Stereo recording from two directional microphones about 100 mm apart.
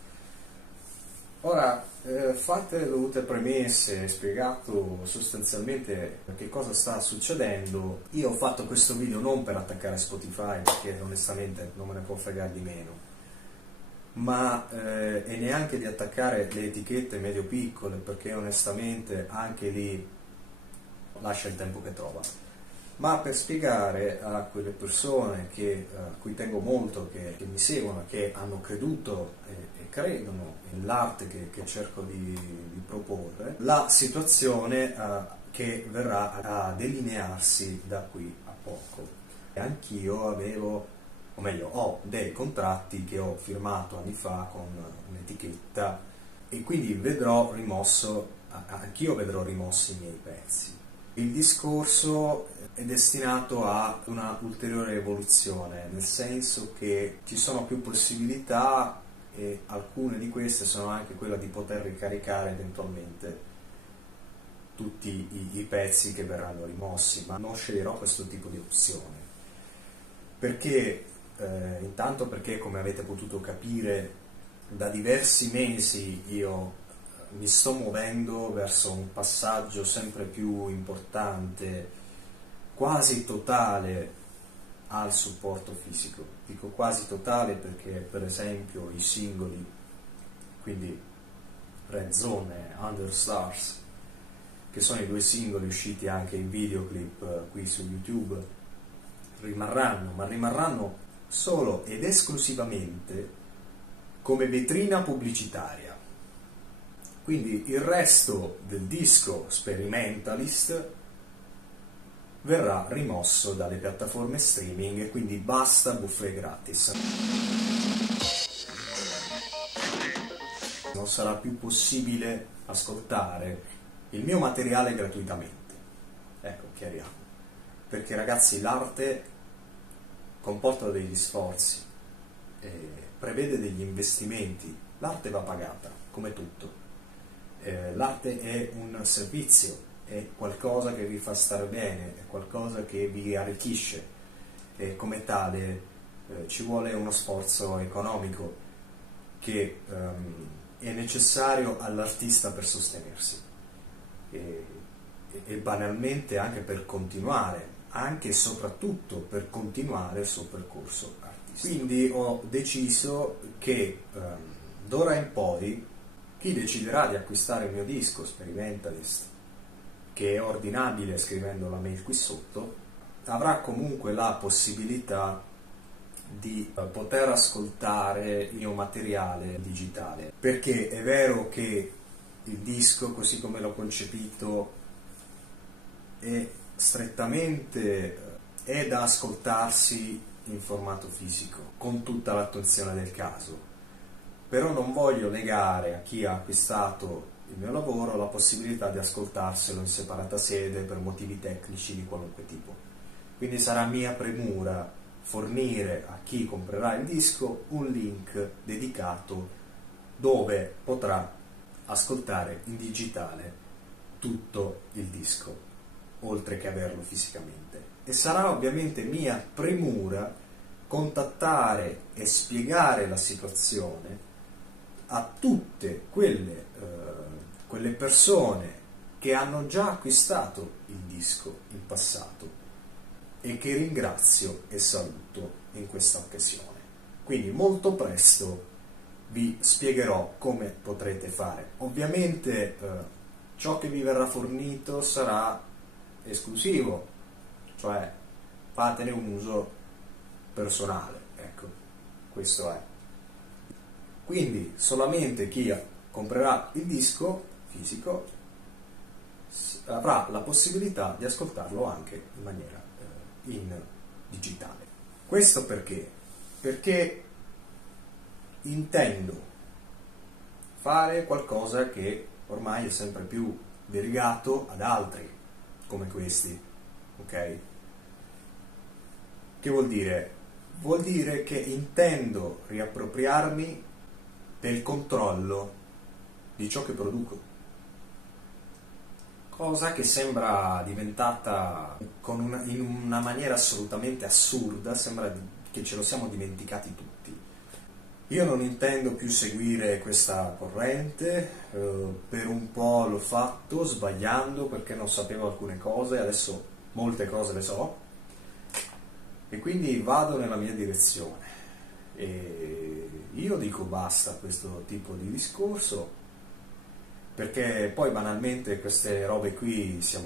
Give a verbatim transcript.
Ora, eh, fatte le dovute premesse, spiegato sostanzialmente che cosa sta succedendo, io ho fatto questo video non per attaccare Spotify, perché onestamente non me ne può fregare di meno, ma eh, e neanche di attaccare le etichette medio-piccole, perché onestamente anche lì lascia il tempo che trova, ma per spiegare a quelle persone che, a cui tengo molto, che, che mi seguono, che hanno creduto e, e credono nell'arte che, che cerco di, di proporre, la situazione uh, che verrà a delinearsi da qui a poco. Anch'io avevo, o meglio, ho dei contratti che ho firmato anni fa con un'etichetta e quindi vedrò rimosso, anch'io vedrò rimossi i miei pezzi. Il discorso è destinato a una ulteriore evoluzione, nel senso che ci sono più possibilità e alcune di queste sono anche quella di poter ricaricare eventualmente tutti i, i pezzi che verranno rimossi, ma non sceglierò questo tipo di opzione. Perché? Eh, intanto perché, come avete potuto capire, da diversi mesi io mi sto muovendo verso un passaggio sempre più importante, quasi totale, al supporto fisico. Dico quasi totale perché, per esempio, i singoli, quindi Red Zone e Under Stars, che sono i due singoli usciti anche in videoclip qui su YouTube, rimarranno, ma rimarranno solo ed esclusivamente come vetrina pubblicitaria. Quindi il resto del disco Sperimentalist verrà rimosso dalle piattaforme streaming e quindi basta buffe gratis. Non sarà più possibile ascoltare il mio materiale gratuitamente. Ecco, chiariamo. Perché, ragazzi, l'arte comporta degli sforzi, eh, prevede degli investimenti, l'arte va pagata, come tutto. Eh, l'arte è un servizio, è qualcosa che vi fa stare bene, è qualcosa che vi arricchisce e come tale eh, ci vuole uno sforzo economico che ehm, è necessario all'artista per sostenersi e, e banalmente anche per continuare, anche e soprattutto per continuare il suo percorso artistico. Quindi ho deciso che ehm, d'ora in poi chi deciderà di acquistare il mio disco Sperimentalist che è ordinabile scrivendo la mail qui sotto, avrà comunque la possibilità di poter ascoltare il mio materiale digitale, perché è vero che il disco, così come l'ho concepito, è strettamente è da ascoltarsi in formato fisico, con tutta l'attenzione del caso, però non voglio negare a chi ha acquistato il mio lavoro la possibilità di ascoltarselo in separata sede per motivi tecnici di qualunque tipo. Quindi sarà mia premura fornire a chi comprerà il disco un link dedicato dove potrà ascoltare in digitale tutto il disco, oltre che averlo fisicamente. E sarà ovviamente mia premura contattare e spiegare la situazione a tutte quelle, eh, quelle persone che hanno già acquistato il disco in passato e che ringrazio e saluto in questa occasione. Quindi molto presto vi spiegherò come potrete fare. Ovviamente eh, ciò che vi verrà fornito sarà esclusivo, cioè fatene un uso personale, ecco, questo è. Quindi solamente chi comprerà il disco fisico avrà la possibilità di ascoltarlo anche in maniera eh, in digitale. Questo perché? Perché intendo fare qualcosa che ormai è sempre più delegato ad altri, come questi, ok? Che vuol dire? Vuol dire che intendo riappropriarmi del controllo di ciò che produco, cosa che sembra diventata con una, in una maniera assolutamente assurda, sembra che ce lo siamo dimenticati tutti. Io non intendo più seguire questa corrente, eh, per un po' l'ho fatto sbagliando perché non sapevo alcune cose, adesso molte cose le so e quindi vado nella mia direzione. E io dico basta a questo tipo di discorso, perché poi banalmente queste robe qui siamo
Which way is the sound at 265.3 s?
20° right (ahead or behind).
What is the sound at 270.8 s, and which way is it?
Speech, 20° right (ahead or behind).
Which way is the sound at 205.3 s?
20° right (ahead or behind).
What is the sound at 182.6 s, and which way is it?
Speech, 30° right (ahead or behind).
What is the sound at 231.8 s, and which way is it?
Speech, 25° right (ahead or behind).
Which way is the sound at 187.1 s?
25° right (ahead or behind).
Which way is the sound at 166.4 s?
20° right (ahead or behind).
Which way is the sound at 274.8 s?
25° right (ahead or behind).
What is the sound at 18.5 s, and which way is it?
Speech, 25° right (ahead or behind).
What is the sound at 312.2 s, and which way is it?
Speech, 20° right (ahead or behind).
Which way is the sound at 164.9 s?
30° right (ahead or behind).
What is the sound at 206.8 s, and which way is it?
Speech, 25° right (ahead or behind).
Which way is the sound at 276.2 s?
20° right (ahead or behind).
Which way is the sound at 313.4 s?
20° right (ahead or behind).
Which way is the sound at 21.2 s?
25° right (ahead or behind).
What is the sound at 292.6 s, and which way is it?
A man's voice, 20° right (ahead or behind).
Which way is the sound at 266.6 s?
25° right (ahead or behind).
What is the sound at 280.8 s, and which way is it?
A man's voice, 25° right (ahead or behind).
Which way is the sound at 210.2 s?
25° right (ahead or behind).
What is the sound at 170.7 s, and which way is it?
Speech, 20° right (ahead or behind).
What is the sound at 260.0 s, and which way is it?
Speech, 20° right (ahead or behind).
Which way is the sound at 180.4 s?
25° right (ahead or behind).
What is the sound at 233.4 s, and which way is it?
Speech, 20° right (ahead or behind).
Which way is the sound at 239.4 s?
25° right (ahead or behind).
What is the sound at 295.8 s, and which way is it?
A man's voice, 20° right (ahead or behind).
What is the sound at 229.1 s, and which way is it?
Speech, 20° right (ahead or behind).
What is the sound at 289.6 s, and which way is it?
A man's voice, 20° right (ahead or behind).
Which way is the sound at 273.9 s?
25° right (ahead or behind).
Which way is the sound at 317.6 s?
20° right (ahead or behind).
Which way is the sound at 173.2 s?
25° right (ahead or behind).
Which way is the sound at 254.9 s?
20° right (ahead or behind).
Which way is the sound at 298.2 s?
25° right (ahead or behind).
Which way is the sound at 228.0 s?
25° right (ahead or behind).